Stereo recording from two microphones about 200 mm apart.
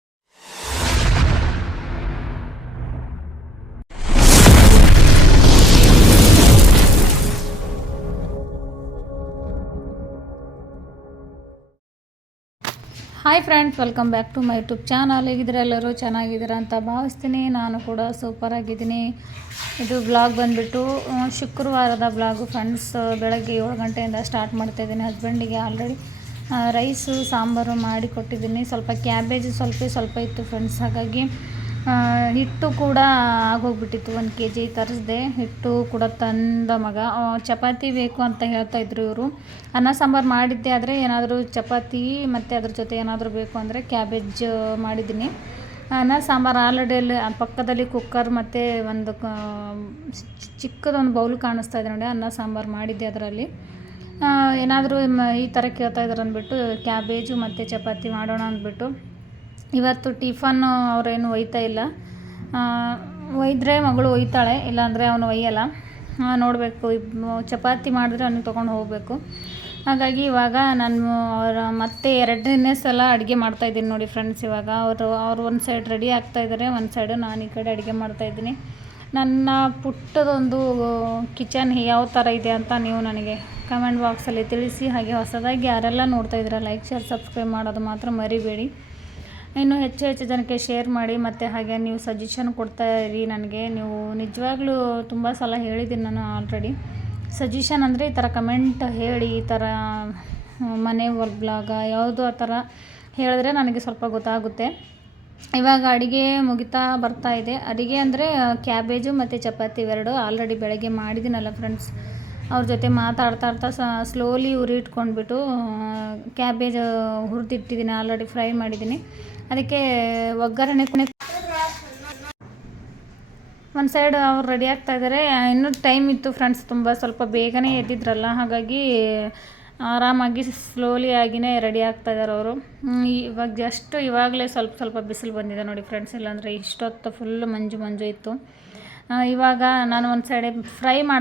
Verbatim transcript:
Hi friends, welcome back to my YouTube channel. ಹೇಗಿದ್ರೆ ಎಲ್ಲರೂ ಚೆನ್ನಾಗಿದ್ದೀರಾ ಅಂತ ಭಾವಿಸ್ತೀನಿ. ನಾನು ಕೂಡ ಸೂಪರ್ ಆಗಿದ್ದೀನಿ. ಇದು ಬ್ಲಾಗ್ ಬಂದುಬಿಟ್ಟು ಶುಕ್ರವಾರದ ಬ್ಲಾಗು ಫ್ರೆಂಡ್ಸ್. ಬೆಳಗ್ಗೆ ಏಳು ಗಂಟೆಯಿಂದ ಸ್ಟಾರ್ಟ್ ಮಾಡ್ತಾಯಿದ್ದೀನಿ. ಹಸ್ಬೆಂಡಿಗೆ ಆಲ್ರೆಡಿ ರೈಸು ಸಾಂಬಾರು ಮಾಡಿ ಕೊಟ್ಟಿದ್ದೀನಿ. ಸ್ವಲ್ಪ ಕ್ಯಾಬೇಜು ಸ್ವಲ್ಪ ಸ್ವಲ್ಪ ಇತ್ತು ಫ್ರೆಂಡ್ಸ್, ಹಾಗಾಗಿ ಹಿಟ್ಟು ಕೂಡ ಆಗೋಗ್ಬಿಟ್ಟಿತ್ತು. ಒಂದು ಕೆ ಜಿ ತರಿಸ್ದೆ. ಹಿಟ್ಟು ಕೂಡ ತಂದ ಮಗ ಚಪಾತಿ ಬೇಕು ಅಂತ ಹೇಳ್ತಾಯಿದ್ರು ಇವರು. ಅನ್ನ ಸಾಂಬಾರು ಮಾಡಿದ್ದೆ, ಆದರೆ ಏನಾದರೂ ಚಪಾತಿ ಮತ್ತು ಅದ್ರ ಜೊತೆ ಏನಾದರೂ ಬೇಕು ಅಂದರೆ ಕ್ಯಾಬೇಜ್ ಮಾಡಿದ್ದೀನಿ. ಅನ್ನ ಸಾಂಬಾರು ಆಲ್ರೆಡಿ ಅಲ್ಲಿ ಪಕ್ಕದಲ್ಲಿ ಕುಕ್ಕರ್ ಮತ್ತು ಒಂದು ಚಿಕ್ಕದೊಂದು ಬೌಲ್ ಕಾಣಿಸ್ತಾ ಇದೆ ನೋಡಿ, ಅನ್ನ ಸಾಂಬಾರು ಮಾಡಿದ್ದೆ. ಅದರಲ್ಲಿ ಏನಾದರೂ ಈ ಥರ ಕೇಳ್ತಾಯಿದ್ರು ಅಂದ್ಬಿಟ್ಟು ಕ್ಯಾಬೇಜು ಮತ್ತು ಚಪಾತಿ ಮಾಡೋಣ ಅಂದ್ಬಿಟ್ಟು ಇವತ್ತು ಟಿಫನ್ ಅವರೇನು ಒಯ್ತಾ ಇಲ್ಲ. ಒಯ್ದರೆ ಮಗಳು ಒಯ್ತಾಳೆ, ಇಲ್ಲಾಂದರೆ ಅವನು ಒಯ್ಯಲ್ಲ. ನೋಡಬೇಕು, ಚಪಾತಿ ಮಾಡಿದ್ರೆ ಅವನು ತೊಗೊಂಡು ಹೋಗಬೇಕು. ಹಾಗಾಗಿ ಇವಾಗ ನಾನು ಅವರ ಮತ್ತೆ ಎರಡನೇ ಸಲ ಅಡುಗೆ ಮಾಡ್ತಾಯಿದ್ದೀನಿ ನೋಡಿ ಫ್ರೆಂಡ್ಸ್. ಇವಾಗ ಅವರು ಅವ್ರು ಒಂದು ಸೈಡ್ ರೆಡಿ ಆಗ್ತಾಯಿದ್ದಾರೆ, ಒಂದು ಸೈಡು ನಾನು ಈ ಕಡೆ ಅಡುಗೆ ಮಾಡ್ತಾಯಿದ್ದೀನಿ. ನನ್ನ ಪುಟ್ಟದೊಂದು ಕಿಚನ್ ಯಾವ ಥರ ಇದೆ ಅಂತ ನೀವು ನನಗೆ ಕಮೆಂಟ್ ಬಾಕ್ಸಲ್ಲಿ ತಿಳಿಸಿ. ಹಾಗೆ ಹೊಸದಾಗಿ ಯಾರೆಲ್ಲ ನೋಡ್ತಾಯಿದ್ದೀರಾ ಲೈಕ್ ಶೇರ್ ಸಬ್ಸ್ಕ್ರೈಬ್ ಮಾಡೋದು ಮಾತ್ರ ಮರಿಬೇಡಿ. ಇನ್ನು ಹೆಚ್ಚು ಹೆಚ್ಚು ಜನಕ್ಕೆ ಶೇರ್ ಮಾಡಿ, ಮತ್ತು ಹಾಗೆ ನೀವು ಸಜೆಷನ್ ಕೊಡ್ತಾ ಇರಿ ನನಗೆ. ನೀವು ನಿಜವಾಗ್ಲೂ ತುಂಬ ಸಲ ಹೇಳಿದ್ದೀನಿ ನಾನು ಆಲ್ರೆಡಿ. ಸಜೆಷನ್ ಅಂದರೆ ಈ ಥರ ಕಮೆಂಟ್ ಹೇಳಿ, ಈ ಥರ ಮನೆ ಬ್ಲಾಗ ಯಾವುದು ಆ ಥರ ಹೇಳಿದ್ರೆ ನನಗೆ ಸ್ವಲ್ಪ ಗೊತ್ತಾಗುತ್ತೆ. ಇವಾಗ ಅಡುಗೆ ಮುಗಿತಾ ಬರ್ತಾ ಇದೆ. ಅಡುಗೆ ಅಂದರೆ ಕ್ಯಾಬೇಜು ಮತ್ತು ಚಪಾತಿ ಇವೆರಡು ಆಲ್ರೆಡಿ ಬೆಳಗ್ಗೆ ಮಾಡಿದ್ದೀನಲ್ಲ ಫ್ರೆಂಡ್ಸ್. ಅವ್ರ ಜೊತೆ ಮಾತಾಡ್ತಾ ಇರ್ತಾ ಸ್ಲೋಲಿ ಉರಿ ಇಟ್ಕೊಂಡ್ಬಿಟ್ಟು ಕ್ಯಾಬೇಜ್ ಹುರಿದಿಟ್ಟಿದ್ದೀನಿ, ಆಲ್ರೆಡಿ ಫ್ರೈ ಮಾಡಿದ್ದೀನಿ. ಅದಕ್ಕೆ ಒಗ್ಗರಣೆ ಒಂದು ಸೈಡ್ ಅವ್ರು ರೆಡಿ ಆಗ್ತಾಯಿದ್ದಾರೆ. ಇನ್ನೂ ಟೈಮ್ ಇತ್ತು ಫ್ರೆಂಡ್ಸ್, ತುಂಬ ಸ್ವಲ್ಪ ಬೇಗನೆ ಎದ್ದಿದ್ರಲ್ಲ, ಹಾಗಾಗಿ ಆರಾಮಾಗಿ ಸ್ಲೋಲಿ ಆಗಿನೇ ರೆಡಿ ಆಗ್ತಾಯಿದ್ದಾರೆ ಅವರು. ಇವಾಗ ಜಸ್ಟ್ ಇವಾಗಲೇ ಸ್ವಲ್ಪ ಸ್ವಲ್ಪ ಬಿಸಿಲು ಬಂದಿದೆ ನೋಡಿ ಫ್ರೆಂಡ್ಸ್, ಇಲ್ಲಾಂದರೆ ಇಷ್ಟೊತ್ತು ಫುಲ್ ಮಂಜು ಮಂಜು ಇತ್ತು. ಇವಾಗ ನಾನು ಒಂದು ಸೈಡೆ ಫ್ರೈ ಮಾಡಿ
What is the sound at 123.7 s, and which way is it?
A woman's voice, 15° right (ahead or behind).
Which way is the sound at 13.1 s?
20° right (ahead or behind).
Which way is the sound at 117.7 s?
15° right (ahead or behind).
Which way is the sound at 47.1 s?
15° right (ahead or behind).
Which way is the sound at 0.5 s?
Centre (ahead or behind).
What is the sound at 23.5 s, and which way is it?
A woman's voice, 15° right (ahead or behind).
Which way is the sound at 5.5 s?
Centre (ahead or behind).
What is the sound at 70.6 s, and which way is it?
Speech, 10° right (ahead or behind).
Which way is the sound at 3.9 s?
Centre (ahead or behind).